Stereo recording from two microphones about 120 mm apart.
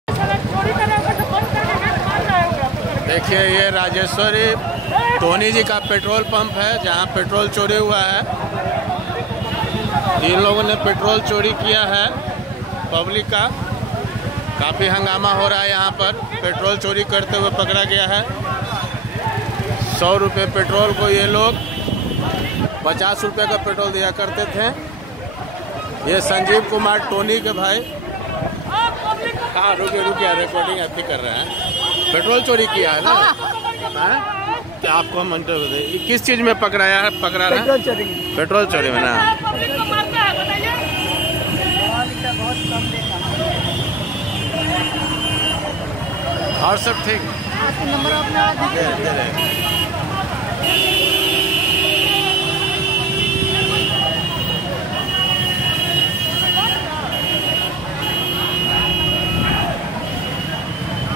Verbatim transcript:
देखिए ये राजेश्वरी धोनी जी का पेट्रोल पंप है जहां पेट्रोल चोरी हुआ है। इन लोगों ने पेट्रोल चोरी किया है पब्लिक का। काफ़ी हंगामा हो रहा है यहाँ पर। पेट्रोल चोरी करते हुए पकड़ा गया है। सौ रुपये पेट्रोल को ये लोग पचास रुपये का पेट्रोल दिया करते थे। ये संजीव कुमार टोनी के भाई, हाँ रुकिए रुकिए रिकॉर्डिंग अच्छी कर रहे हैं। पेट्रोल चोरी किया है ना, है? क्या आपको हम बताइए किस चीज़ में पकड़ाया है? पकड़ा है पेट्रोल चोरी, पेट्रोल चोरी में ना। और सब ठीक नंबर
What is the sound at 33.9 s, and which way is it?
Speech, 45° right (ahead or behind).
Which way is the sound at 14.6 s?
45° right (ahead or behind).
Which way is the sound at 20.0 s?
15° right (ahead or behind).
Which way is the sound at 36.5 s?
15° left (ahead or behind).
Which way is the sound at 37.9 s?
10° right (ahead or behind).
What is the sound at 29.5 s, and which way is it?
Speech, 55° right (ahead or behind).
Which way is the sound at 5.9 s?
50° right (ahead or behind).